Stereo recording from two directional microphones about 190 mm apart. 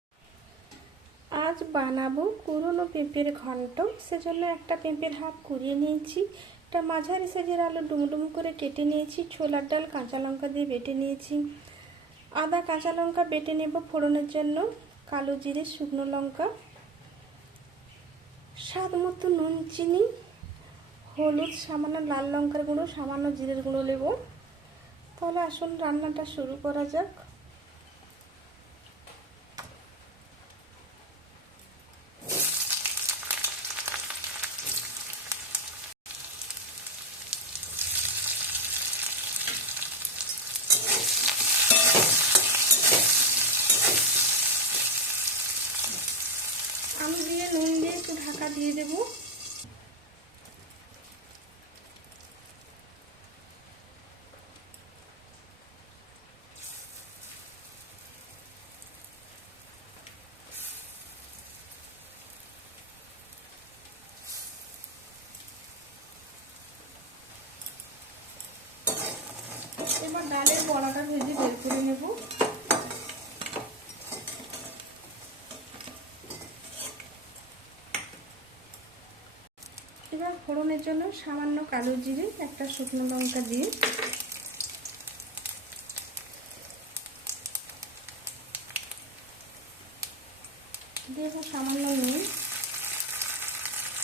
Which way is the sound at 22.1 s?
20° right (ahead or behind).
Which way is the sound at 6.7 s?
25° right (ahead or behind).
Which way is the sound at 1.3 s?
20° right (ahead or behind).